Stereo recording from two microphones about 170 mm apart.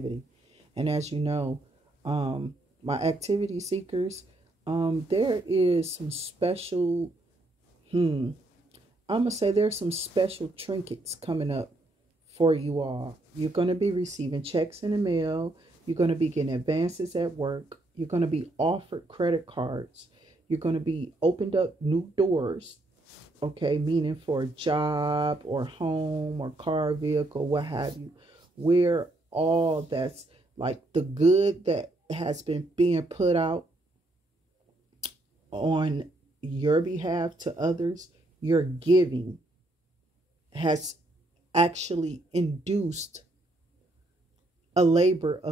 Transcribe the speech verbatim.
And as you know, um, my activity seekers, um, there is some special, hmm, I'm going to say there's some special trinkets coming up for you all. You're going to be receiving checks in the mail. You're going to be getting advances at work. You're going to be offered credit cards. You're going to be opened up new doors. Okay, meaning for a job or home or car, vehicle, what have you. Where all that's like the good that has been being put out on your behalf to others, your giving has actually induced a labor of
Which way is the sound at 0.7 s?
40° right (ahead or behind).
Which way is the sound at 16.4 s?
25° right (ahead or behind).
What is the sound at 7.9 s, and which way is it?
Speech, 35° right (ahead or behind).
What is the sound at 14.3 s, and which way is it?
Speech, 30° right (ahead or behind).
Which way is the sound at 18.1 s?
40° right (ahead or behind).